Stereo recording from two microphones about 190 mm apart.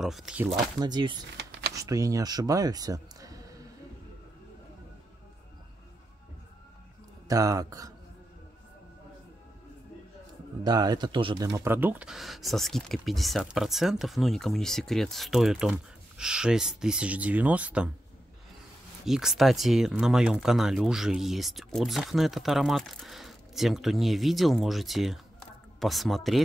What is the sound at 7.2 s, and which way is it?
Speech, 20° right (ahead or behind).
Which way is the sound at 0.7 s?
20° right (ahead or behind).